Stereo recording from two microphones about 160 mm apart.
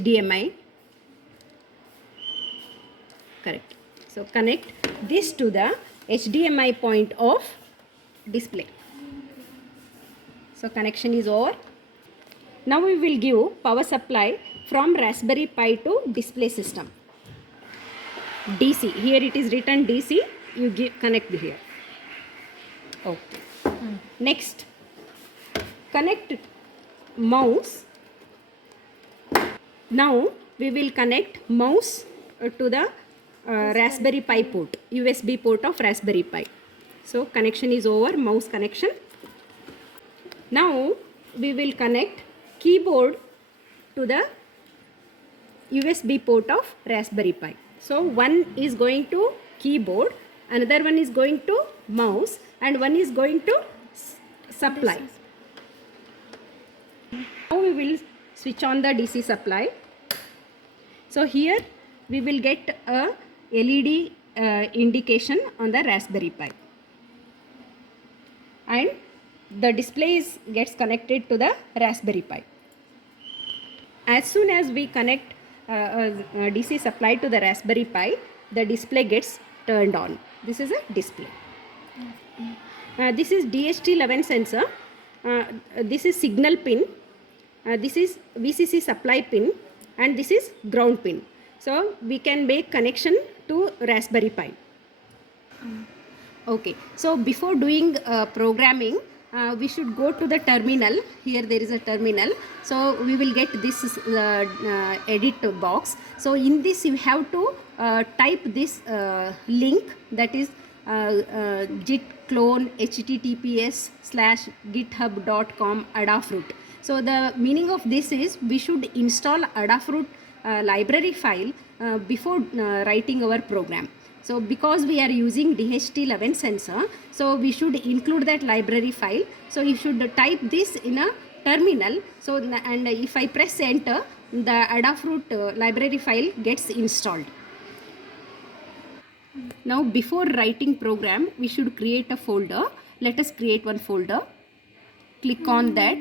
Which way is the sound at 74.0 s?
40° right (ahead or behind).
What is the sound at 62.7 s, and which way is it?
A woman's voice, 45° right (ahead or behind).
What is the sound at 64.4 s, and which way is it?
A woman's voice, 35° right (ahead or behind).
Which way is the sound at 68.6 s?
40° right (ahead or behind).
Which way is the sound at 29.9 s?
50° right (ahead or behind).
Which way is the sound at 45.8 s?
40° right (ahead or behind).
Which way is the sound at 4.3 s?
50° right (ahead or behind).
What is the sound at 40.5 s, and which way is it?
Speech, 40° right (ahead or behind).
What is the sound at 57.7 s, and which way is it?
A woman's voice, 45° right (ahead or behind).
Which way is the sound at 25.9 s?
40° right (ahead or behind).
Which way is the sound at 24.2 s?
40° right (ahead or behind).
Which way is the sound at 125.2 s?
30° right (ahead or behind).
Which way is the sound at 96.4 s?
25° right (ahead or behind).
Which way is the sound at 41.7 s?
40° right (ahead or behind).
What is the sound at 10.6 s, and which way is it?
Speech, 45° right (ahead or behind).